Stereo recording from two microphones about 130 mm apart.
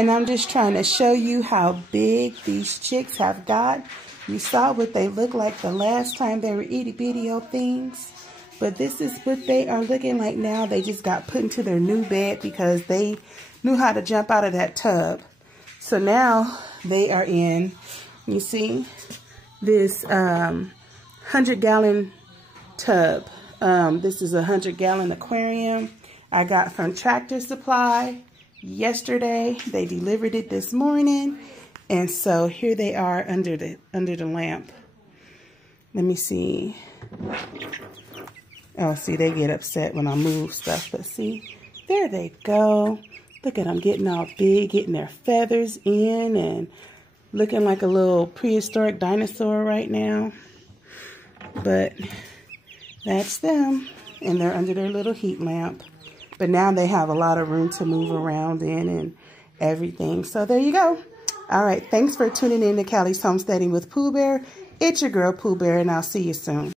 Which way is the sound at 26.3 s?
45° right (ahead or behind).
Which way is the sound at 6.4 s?
40° right (ahead or behind).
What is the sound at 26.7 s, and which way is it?
Speech, 20° right (ahead or behind).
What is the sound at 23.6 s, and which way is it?
Speech, 35° right (ahead or behind).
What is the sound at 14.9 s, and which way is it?
Speech, 20° left (ahead or behind).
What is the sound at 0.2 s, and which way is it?
Speech, 5° right (ahead or behind).